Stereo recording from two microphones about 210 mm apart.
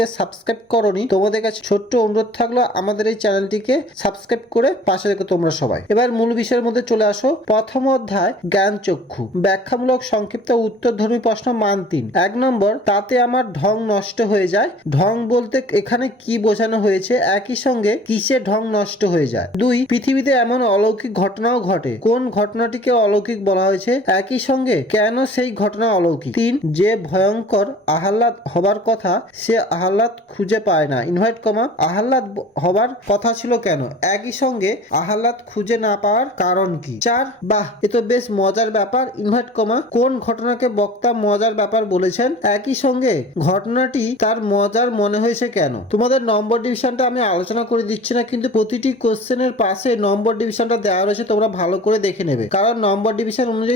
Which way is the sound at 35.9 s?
35° left (ahead or behind).